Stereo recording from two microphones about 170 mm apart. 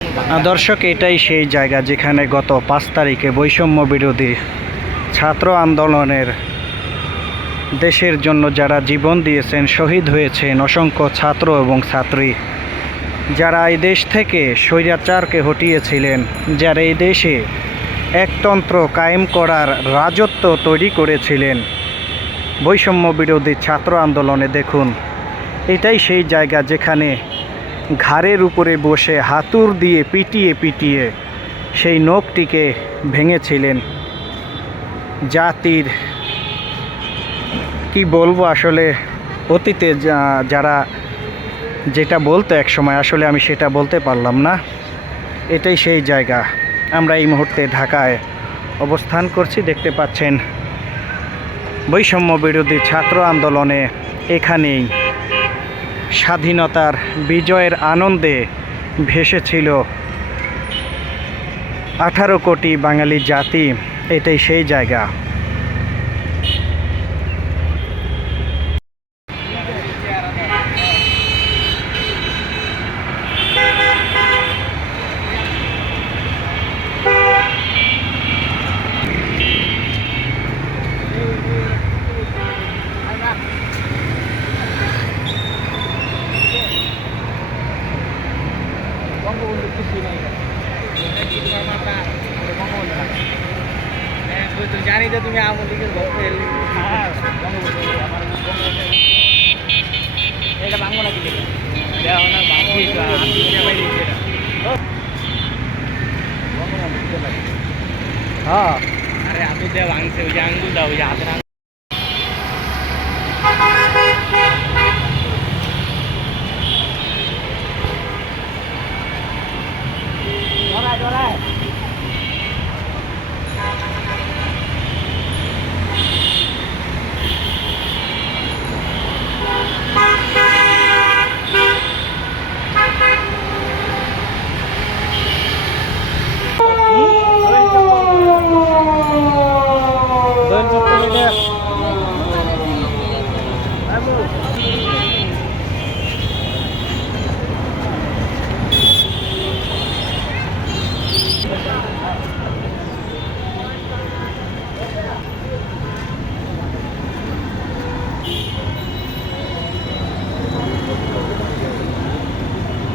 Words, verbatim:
দর্শক, এটাই সেই জায়গা যেখানে গত পাঁচ তারিখে বৈষম্য বিরোধী ছাত্র আন্দোলনের দেশের জন্য যারা জীবন দিয়েছেন, শহীদ হয়েছেন অসংখ্য ছাত্র এবং ছাত্রী, যারা এই দেশ থেকে স্বৈরাচারকে হটিয়েছিলেন, যারা এই দেশে একতন্ত্র কায়েম করার রাজত্ব তৈরি করেছিলেন বৈষম্য বিরোধী ছাত্র আন্দোলনে। দেখুন, এটাই সেই জায়গা যেখানে ঘাড়ের উপরে বসে হাতুর দিয়ে পিটিয়ে পিটিয়ে সেই নোকটিকে ভেঙেছিলেন। জাতির কি বলবো, আসলে অতীতে যারা যেটা বলতো এক সময়, আসলে আমি সেটা বলতে পারলাম না। এটাই সেই জায়গা। আমরা এই মুহূর্তে ঢাকায় অবস্থান করছি। দেখতে পাচ্ছেন বৈষম্য বিরোধী ছাত্র আন্দোলনে এখানেই স্বাধীনতার বিজয়ের আনন্দে ভেসেছিল আঠারো কোটি বাঙালি জাতি। এটাই সেই জায়গা। জানি তো তুমি আওয়ামী লীগের এটা ভাঙবো নাকি হ্যাঁ, আরে হাতে দেওয়া ভাঙছে, ওই যে আঙ্গুল দাও, ওই যে হাতের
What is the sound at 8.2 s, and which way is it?
Speech, 5° left (ahead or behind).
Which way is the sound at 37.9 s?
15° left (ahead or behind).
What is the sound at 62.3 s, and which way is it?
Speech, centre (ahead or behind).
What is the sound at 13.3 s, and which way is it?
Speech, 15° left (ahead or behind).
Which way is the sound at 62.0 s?
15° left (ahead or behind).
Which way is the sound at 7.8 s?
20° left (ahead or behind).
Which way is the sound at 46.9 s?
25° left (ahead or behind).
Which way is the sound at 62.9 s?
10° left (ahead or behind).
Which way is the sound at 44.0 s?
10° left (ahead or behind).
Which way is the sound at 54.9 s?
50° left (ahead or behind).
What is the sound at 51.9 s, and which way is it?
Speech, 5° left (ahead or behind).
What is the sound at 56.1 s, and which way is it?
Speech, 30° left (ahead or behind).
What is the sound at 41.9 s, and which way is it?
Speech, 10° left (ahead or behind).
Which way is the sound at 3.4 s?
10° right (ahead or behind).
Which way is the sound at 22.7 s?
10° left (ahead or behind).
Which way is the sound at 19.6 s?
10° left (ahead or behind).